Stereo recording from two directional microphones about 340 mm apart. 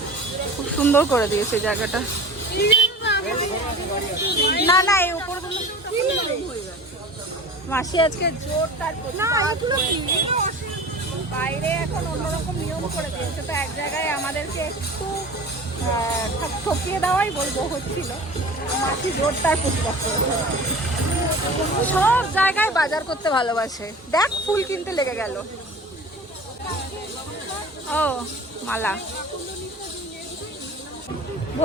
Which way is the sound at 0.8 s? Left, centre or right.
Centre.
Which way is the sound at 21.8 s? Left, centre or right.
Centre.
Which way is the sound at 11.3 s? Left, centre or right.
Centre.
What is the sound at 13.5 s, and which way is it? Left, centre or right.
Speech, centre.